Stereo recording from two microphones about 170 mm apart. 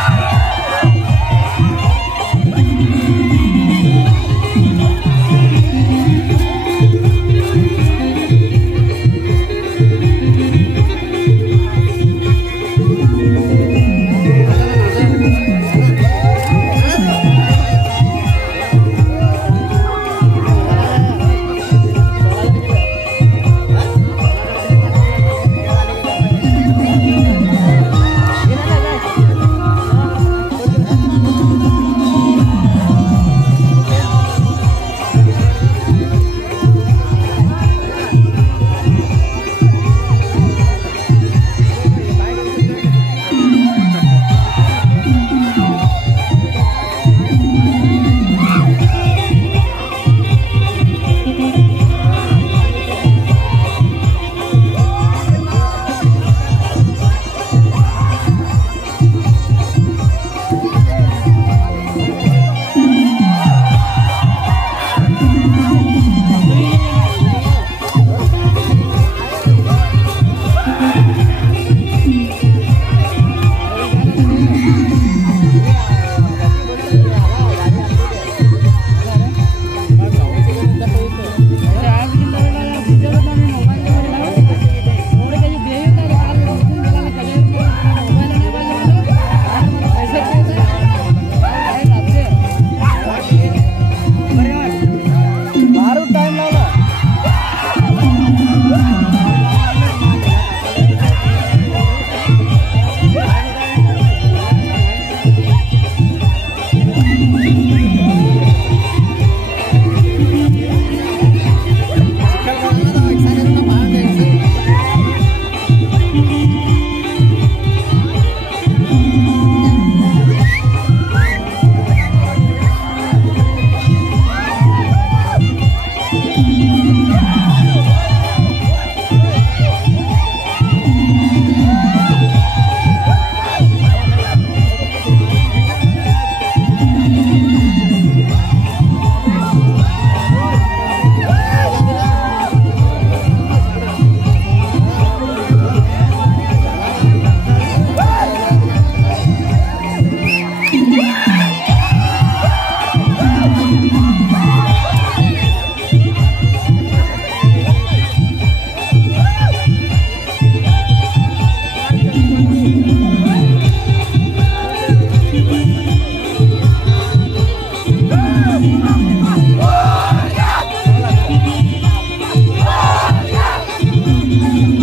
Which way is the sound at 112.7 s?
65° right (ahead or behind).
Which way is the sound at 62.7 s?
45° left (ahead or behind).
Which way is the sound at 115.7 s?
40° left (ahead or behind).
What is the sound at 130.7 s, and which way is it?
Music, 40° left (ahead or behind).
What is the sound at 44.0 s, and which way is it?
Music, 80° left.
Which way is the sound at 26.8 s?
25° left (ahead or behind).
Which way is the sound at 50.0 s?
45° left (ahead or behind).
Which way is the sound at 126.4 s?
45° left (ahead or behind).